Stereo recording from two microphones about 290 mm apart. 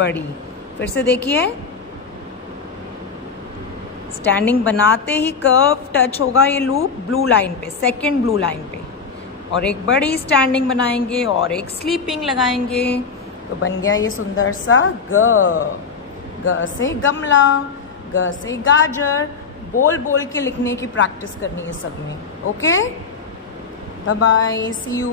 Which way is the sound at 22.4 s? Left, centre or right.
Left.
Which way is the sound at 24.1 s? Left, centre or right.
Left.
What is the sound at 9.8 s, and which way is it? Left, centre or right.
A woman's voice, left.